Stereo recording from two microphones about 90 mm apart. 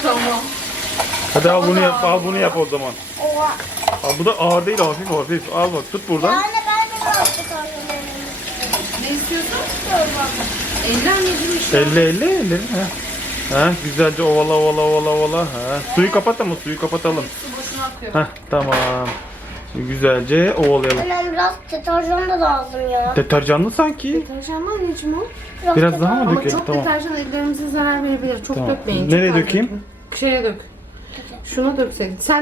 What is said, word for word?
Tamam. Hadi al bunu yap, al bunu yap o zaman. Oha. Al bu da ağır değil, hafif hafif. Al bak, tut buradan. Yani ben de hafif alıyorum. Ne istiyorsun? Elle anneciğim işte. Elle elle elle. He. He, güzelce ovala ovala ovala ovala. He. Suyu kapat ama suyu kapatalım. Su boşuna akıyor. Heh, tamam. Şimdi güzelce ovalayalım. Hemen biraz deterjan da lazım ya. Deterjanlı sanki. Deterjanlı anneciğim o. Biraz, biraz daha mı dökelim? Ama çok tamam. Deterjan ellerimize zarar verebilir. Çok tamam. Dökmeyin. Nereye dökeyim? Şeye dök. Şuna dökseydin. Sen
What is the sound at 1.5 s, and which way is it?
Speech, 25° left (ahead or behind).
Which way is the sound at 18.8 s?
20° left (ahead or behind).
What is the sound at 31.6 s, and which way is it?
A woman's voice, 40° right (ahead or behind).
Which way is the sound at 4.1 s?
25° left (ahead or behind).